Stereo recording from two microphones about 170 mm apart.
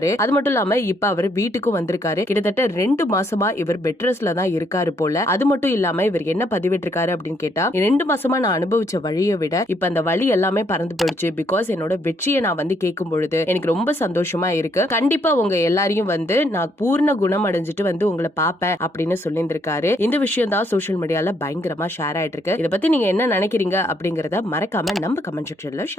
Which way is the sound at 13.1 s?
15° left (ahead or behind).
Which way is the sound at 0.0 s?
15° left (ahead or behind).